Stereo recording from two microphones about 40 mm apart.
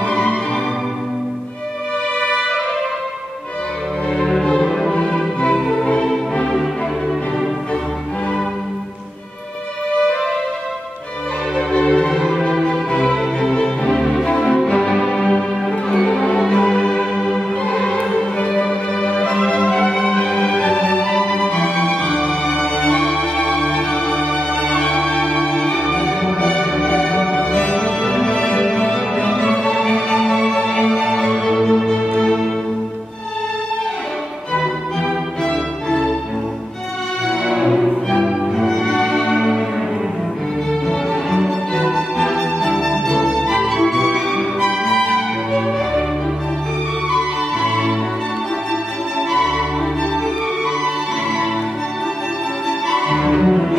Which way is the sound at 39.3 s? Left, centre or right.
Centre.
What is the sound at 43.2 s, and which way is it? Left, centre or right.
Music, centre.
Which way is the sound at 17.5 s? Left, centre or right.
Left.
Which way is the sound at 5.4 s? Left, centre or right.
Centre.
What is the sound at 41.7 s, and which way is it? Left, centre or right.
Music, centre.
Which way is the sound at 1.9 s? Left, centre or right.
Left.